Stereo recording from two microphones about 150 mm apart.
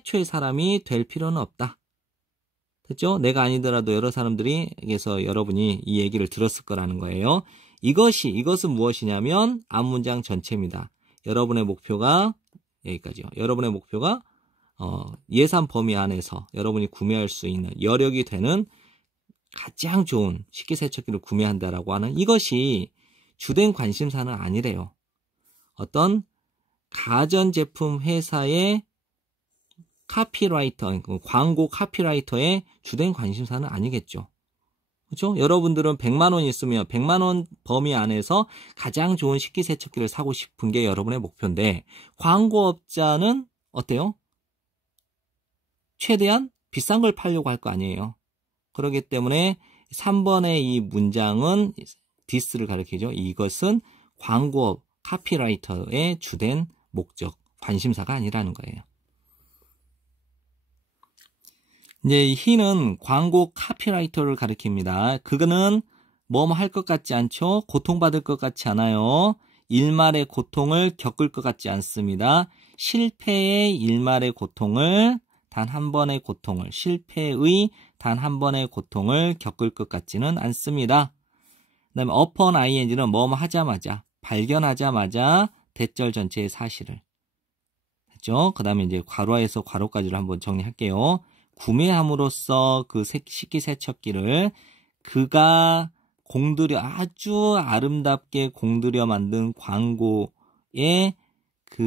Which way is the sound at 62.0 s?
50° right (ahead or behind).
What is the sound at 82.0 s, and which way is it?
Speech, 50° right (ahead or behind).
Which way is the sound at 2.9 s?
40° right (ahead or behind).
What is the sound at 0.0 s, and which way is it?
Speech, 45° right (ahead or behind).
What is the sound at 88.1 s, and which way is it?
Speech, 50° right (ahead or behind).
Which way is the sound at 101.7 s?
50° right (ahead or behind).